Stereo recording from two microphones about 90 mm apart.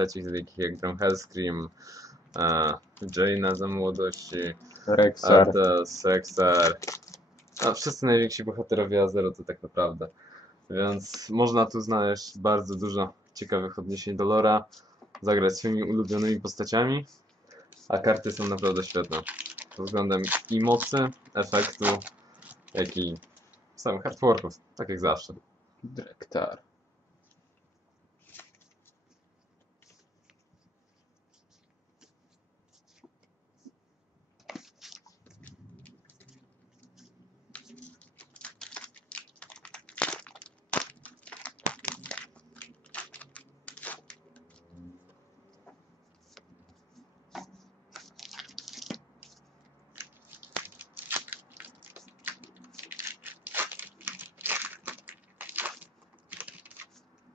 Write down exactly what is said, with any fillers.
Ci jak tam Hellscream, Jaina za młodości, Rexar, Arthas, Rexar, a wszyscy najwięksi bohaterowie A zero to tak naprawdę. Więc można tu znaleźć bardzo dużo ciekawych odniesień do lora, zagrać swoimi ulubionymi postaciami, a karty są naprawdę świetne. Pod względem i mocy, efektu, jak i samych artworków, tak jak zawsze. Drektar.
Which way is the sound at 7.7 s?
40° right (ahead or behind).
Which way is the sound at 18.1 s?
25° right (ahead or behind).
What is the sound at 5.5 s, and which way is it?
Speech, 40° right (ahead or behind).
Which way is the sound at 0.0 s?
40° right (ahead or behind).